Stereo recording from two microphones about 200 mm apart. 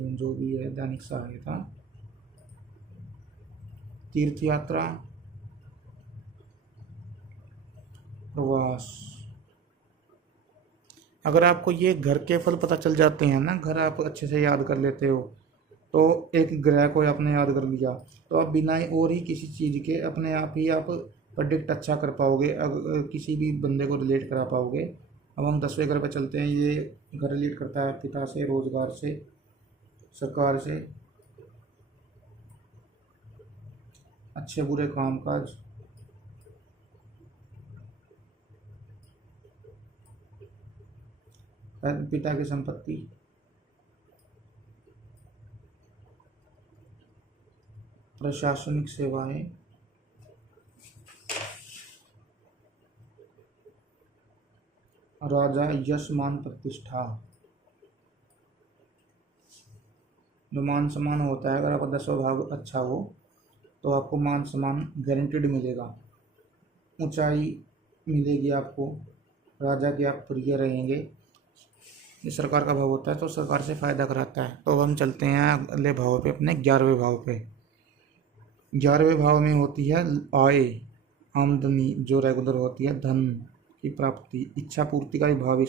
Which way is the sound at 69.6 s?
35° right (ahead or behind).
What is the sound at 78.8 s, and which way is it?
Speech, 50° right (ahead or behind).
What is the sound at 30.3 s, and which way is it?
Speech, 35° right (ahead or behind).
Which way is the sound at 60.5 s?
40° right (ahead or behind).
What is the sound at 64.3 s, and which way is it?
Speech, 35° right (ahead or behind).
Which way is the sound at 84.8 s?
55° right (ahead or behind).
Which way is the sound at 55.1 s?
40° right (ahead or behind).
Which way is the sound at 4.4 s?
50° right (ahead or behind).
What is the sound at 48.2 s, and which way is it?
Speech, 30° right (ahead or behind).